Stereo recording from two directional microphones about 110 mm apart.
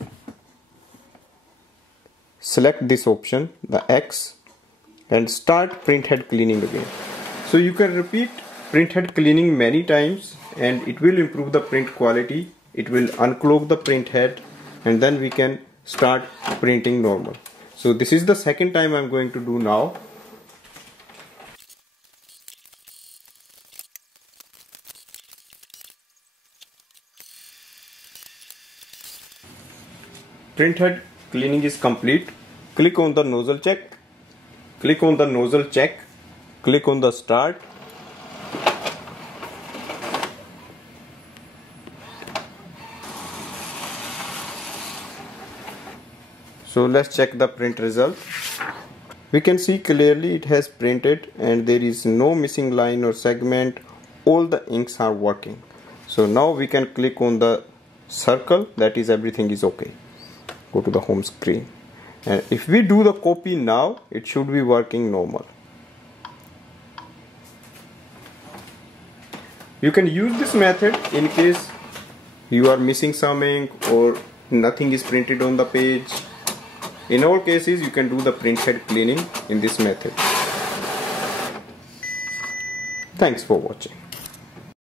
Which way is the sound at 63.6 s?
30° left (ahead or behind).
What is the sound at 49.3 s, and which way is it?
Speech, 40° left (ahead or behind).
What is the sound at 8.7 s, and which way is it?
Speech, 10° left (ahead or behind).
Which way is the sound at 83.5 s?
35° left (ahead or behind).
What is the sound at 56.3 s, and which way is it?
Speech, 25° left (ahead or behind).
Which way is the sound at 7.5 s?
40° left (ahead or behind).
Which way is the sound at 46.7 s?
35° left (ahead or behind).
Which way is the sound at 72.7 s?
40° left (ahead or behind).